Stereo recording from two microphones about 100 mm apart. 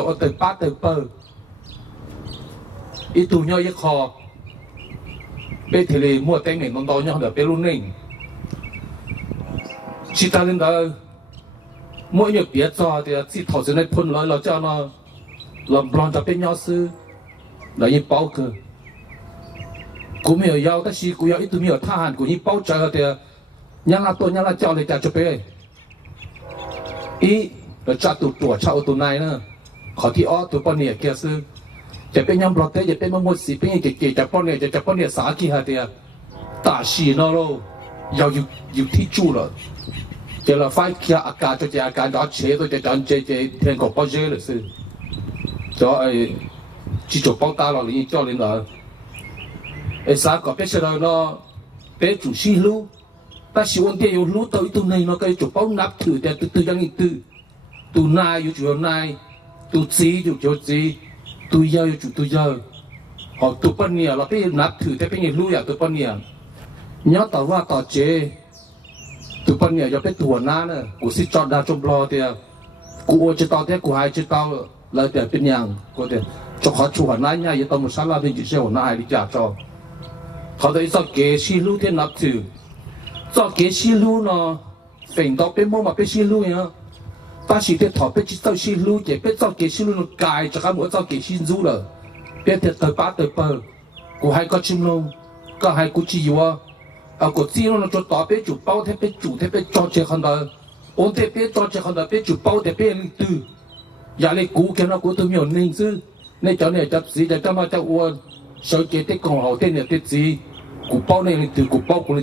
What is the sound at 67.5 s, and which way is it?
A man's voice, 45° right (ahead or behind).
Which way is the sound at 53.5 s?
50° right (ahead or behind).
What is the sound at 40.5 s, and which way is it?
Speech, 45° right (ahead or behind).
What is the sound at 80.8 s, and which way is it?
A man's voice, 45° right (ahead or behind).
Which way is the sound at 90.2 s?
45° right (ahead or behind).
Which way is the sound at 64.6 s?
45° right (ahead or behind).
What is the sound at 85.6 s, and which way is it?
A man's voice, 45° right (ahead or behind).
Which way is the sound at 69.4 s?
45° right (ahead or behind).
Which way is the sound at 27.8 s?
45° right (ahead or behind).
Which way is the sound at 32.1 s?
45° right (ahead or behind).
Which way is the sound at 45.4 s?
25° right (ahead or behind).